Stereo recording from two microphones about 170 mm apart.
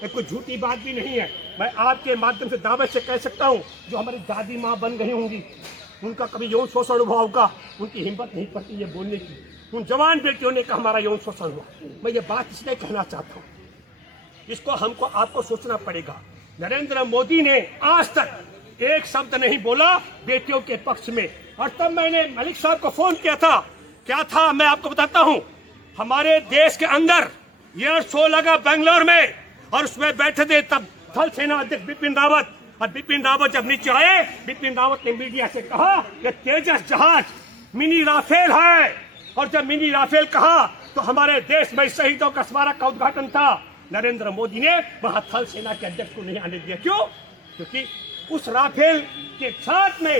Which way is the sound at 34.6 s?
40° right (ahead or behind).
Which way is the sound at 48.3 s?
25° right (ahead or behind).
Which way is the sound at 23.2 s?
Centre (ahead or behind).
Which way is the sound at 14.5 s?
20° right (ahead or behind).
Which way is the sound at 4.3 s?
45° right (ahead or behind).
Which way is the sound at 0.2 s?
20° right (ahead or behind).